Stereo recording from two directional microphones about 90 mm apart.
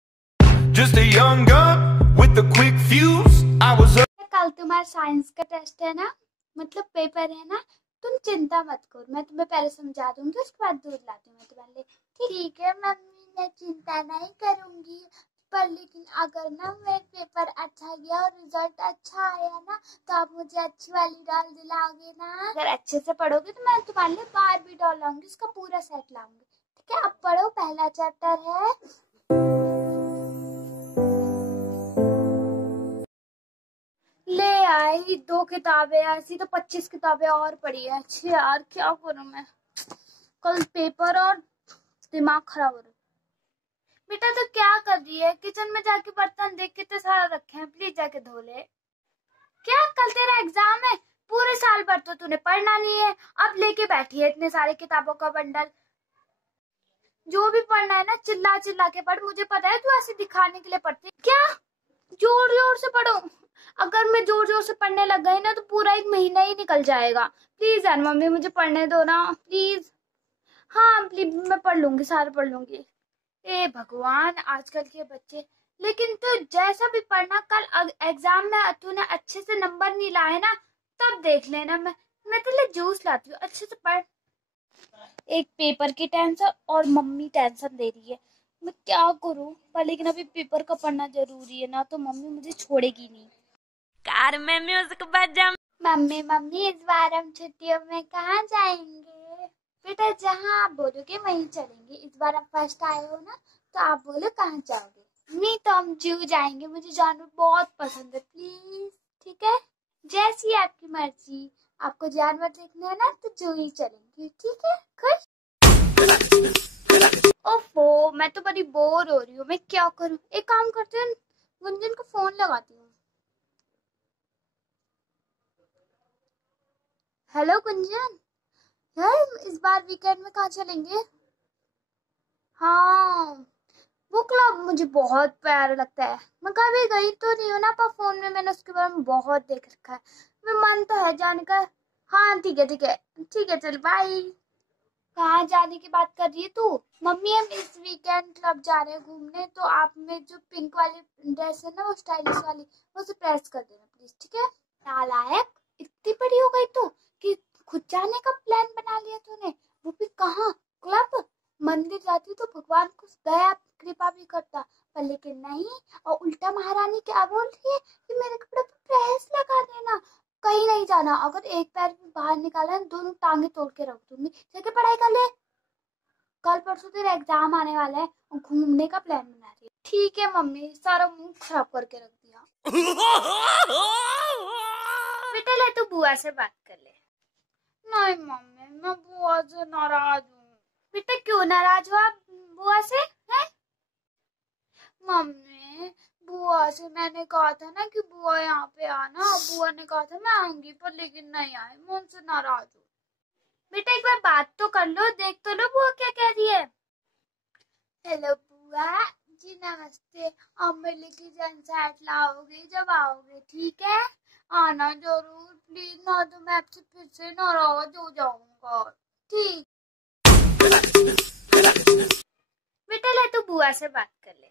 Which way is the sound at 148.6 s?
40° left (ahead or behind).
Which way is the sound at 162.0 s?
20° right (ahead or behind).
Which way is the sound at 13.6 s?
40° left (ahead or behind).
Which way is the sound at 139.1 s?
5° right (ahead or behind).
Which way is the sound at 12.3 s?
5° right (ahead or behind).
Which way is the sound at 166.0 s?
25° right (ahead or behind).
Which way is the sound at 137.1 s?
5° right (ahead or behind).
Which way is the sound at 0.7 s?
Centre (ahead or behind).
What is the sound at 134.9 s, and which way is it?
A child's voice, 10° right (ahead or behind).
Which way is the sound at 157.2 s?
15° right (ahead or behind).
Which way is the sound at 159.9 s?
15° right (ahead or behind).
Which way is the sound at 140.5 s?
25° right (ahead or behind).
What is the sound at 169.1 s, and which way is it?
A child's voice, 20° right (ahead or behind).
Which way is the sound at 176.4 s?
20° right (ahead or behind).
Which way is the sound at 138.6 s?
10° right (ahead or behind).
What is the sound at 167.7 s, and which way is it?
A child's voice, 15° right (ahead or behind).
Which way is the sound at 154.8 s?
15° right (ahead or behind).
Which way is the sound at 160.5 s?
10° right (ahead or behind).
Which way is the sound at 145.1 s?
15° right (ahead or behind).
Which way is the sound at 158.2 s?
15° right (ahead or behind).